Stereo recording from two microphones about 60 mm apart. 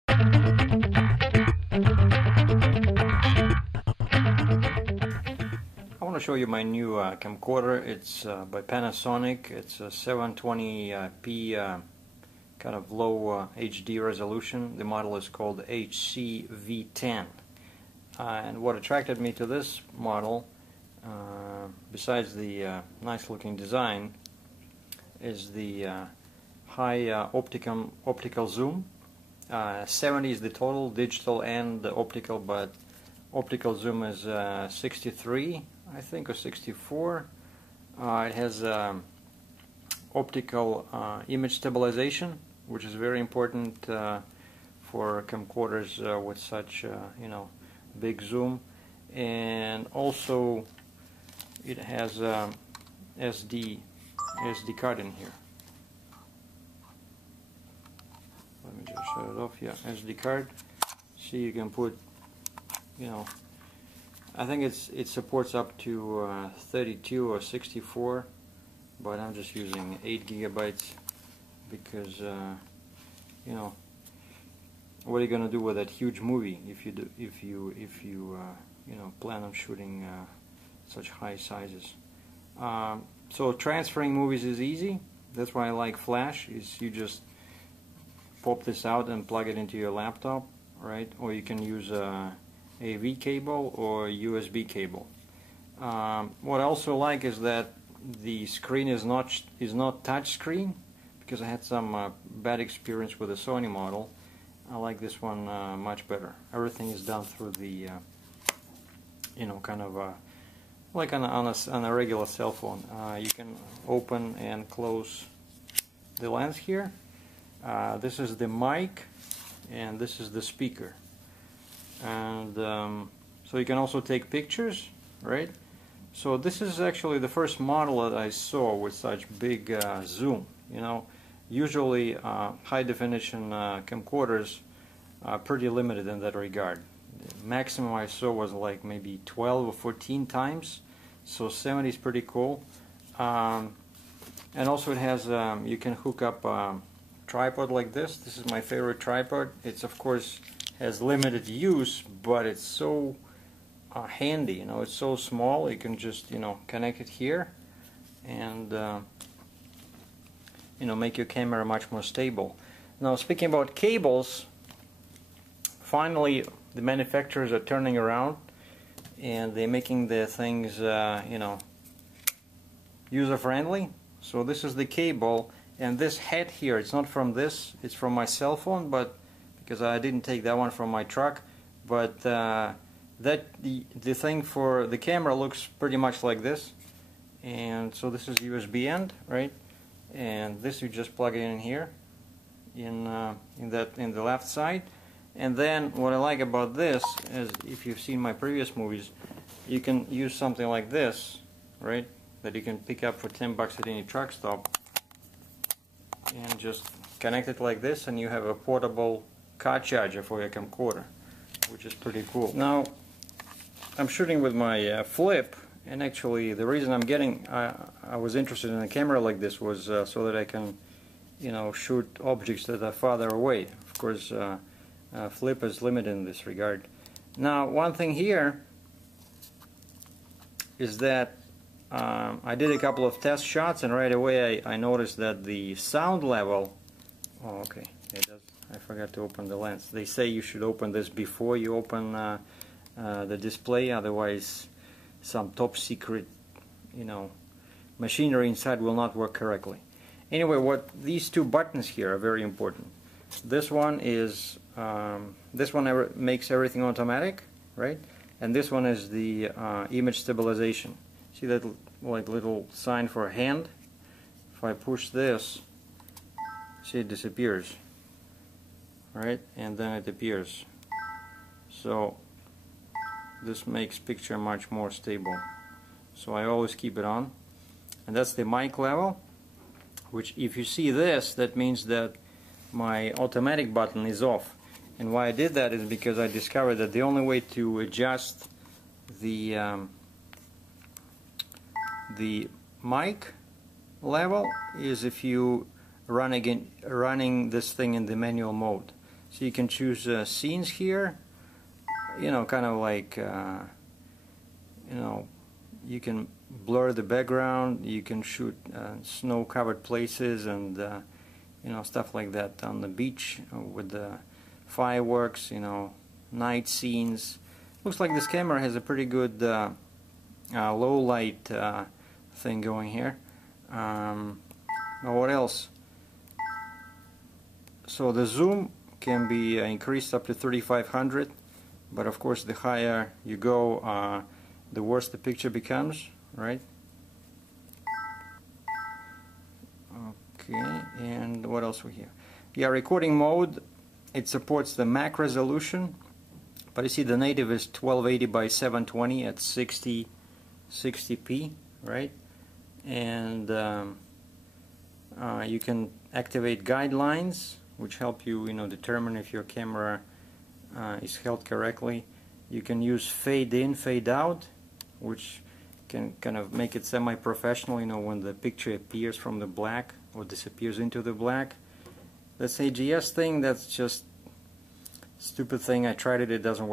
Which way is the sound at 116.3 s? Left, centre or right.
Centre.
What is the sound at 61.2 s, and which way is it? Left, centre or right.
Speech, centre.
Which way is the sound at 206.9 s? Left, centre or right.
Centre.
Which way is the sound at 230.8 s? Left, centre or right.
Centre.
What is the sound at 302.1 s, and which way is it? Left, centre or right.
Speech, centre.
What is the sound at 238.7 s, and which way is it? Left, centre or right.
Speech, centre.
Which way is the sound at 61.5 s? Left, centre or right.
Centre.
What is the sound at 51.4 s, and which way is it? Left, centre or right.
Speech, centre.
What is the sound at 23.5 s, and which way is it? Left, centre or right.
Speech, centre.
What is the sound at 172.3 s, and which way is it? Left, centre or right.
Scissors, centre.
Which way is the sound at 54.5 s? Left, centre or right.
Centre.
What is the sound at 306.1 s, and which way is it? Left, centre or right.
Speech, centre.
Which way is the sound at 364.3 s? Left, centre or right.
Left.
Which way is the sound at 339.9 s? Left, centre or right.
Centre.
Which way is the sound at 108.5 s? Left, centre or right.
Centre.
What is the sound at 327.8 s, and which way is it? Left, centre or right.
Speech, centre.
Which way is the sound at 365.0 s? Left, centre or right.
Centre.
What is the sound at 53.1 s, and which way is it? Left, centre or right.
Speech, right.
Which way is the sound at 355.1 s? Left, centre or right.
Centre.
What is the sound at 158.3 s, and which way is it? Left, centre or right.
Speech, centre.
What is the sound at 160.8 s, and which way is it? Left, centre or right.
Speech, centre.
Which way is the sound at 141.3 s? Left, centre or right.
Centre.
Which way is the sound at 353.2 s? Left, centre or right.
Centre.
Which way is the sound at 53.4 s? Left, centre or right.
Centre.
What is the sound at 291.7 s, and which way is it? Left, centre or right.
Music, centre.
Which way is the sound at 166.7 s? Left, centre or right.
Centre.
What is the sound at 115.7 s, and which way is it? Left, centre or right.
Scissors, centre.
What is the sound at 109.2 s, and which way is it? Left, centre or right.
Speech, centre.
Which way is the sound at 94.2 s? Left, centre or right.
Right.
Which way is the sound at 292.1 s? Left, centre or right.
Centre.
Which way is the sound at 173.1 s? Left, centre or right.
Centre.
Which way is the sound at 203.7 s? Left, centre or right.
Left.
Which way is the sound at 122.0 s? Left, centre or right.
Centre.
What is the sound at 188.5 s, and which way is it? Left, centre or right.
Speech, centre.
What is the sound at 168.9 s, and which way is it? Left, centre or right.
Speech, centre.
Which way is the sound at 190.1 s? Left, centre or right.
Centre.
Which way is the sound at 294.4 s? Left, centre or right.
Centre.